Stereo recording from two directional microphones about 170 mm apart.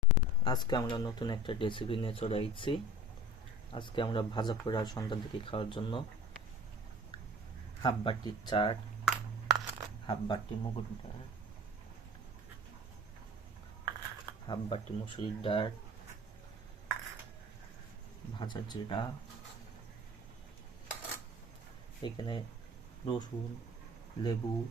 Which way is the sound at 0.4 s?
25° left (ahead or behind).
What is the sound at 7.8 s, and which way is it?
Speech, 25° left (ahead or behind).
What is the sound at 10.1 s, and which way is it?
Speech, 25° left (ahead or behind).